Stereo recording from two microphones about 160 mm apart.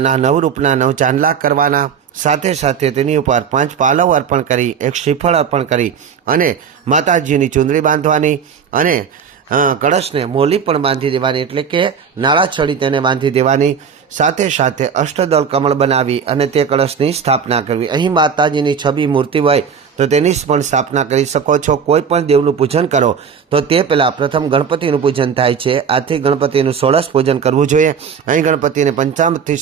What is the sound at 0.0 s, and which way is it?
Speech, 50° right (ahead or behind).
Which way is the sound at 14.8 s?
45° right (ahead or behind).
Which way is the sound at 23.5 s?
35° right (ahead or behind).